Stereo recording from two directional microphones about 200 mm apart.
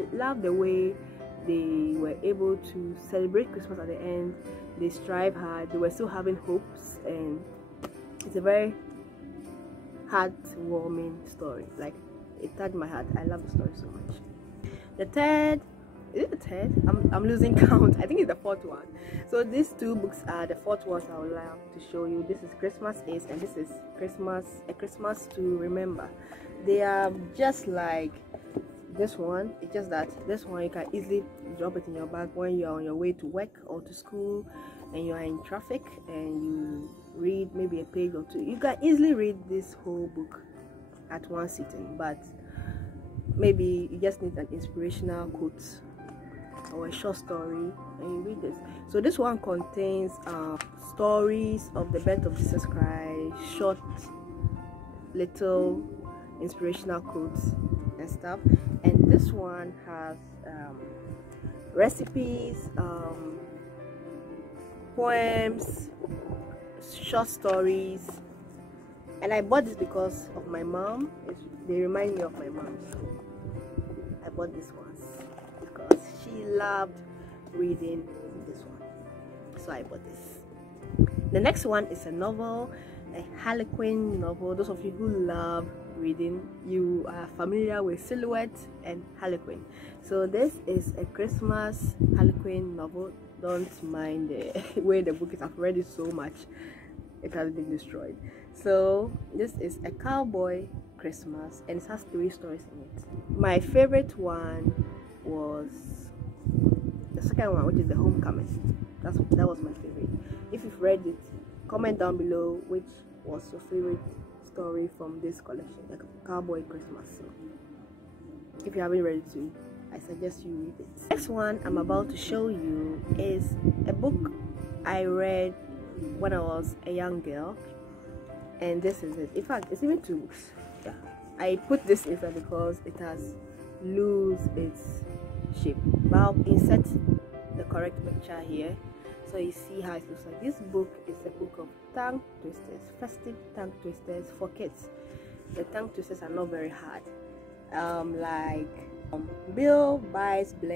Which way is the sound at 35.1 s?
5° right (ahead or behind).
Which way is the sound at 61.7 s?
10° right (ahead or behind).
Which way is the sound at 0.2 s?
5° right (ahead or behind).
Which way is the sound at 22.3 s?
5° right (ahead or behind).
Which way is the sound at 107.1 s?
5° right (ahead or behind).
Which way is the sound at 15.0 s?
5° right (ahead or behind).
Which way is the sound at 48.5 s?
5° right (ahead or behind).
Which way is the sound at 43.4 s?
5° right (ahead or behind).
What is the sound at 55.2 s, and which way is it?
Speech, 5° right (ahead or behind).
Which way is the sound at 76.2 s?
5° right (ahead or behind).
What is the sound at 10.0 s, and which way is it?
A woman's voice, 10° right (ahead or behind).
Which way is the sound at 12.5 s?
5° right (ahead or behind).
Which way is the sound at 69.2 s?
Centre (ahead or behind).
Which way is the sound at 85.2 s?
Centre (ahead or behind).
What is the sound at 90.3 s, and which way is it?
A woman's voice, 15° right (ahead or behind).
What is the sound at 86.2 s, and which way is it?
Speech, 5° right (ahead or behind).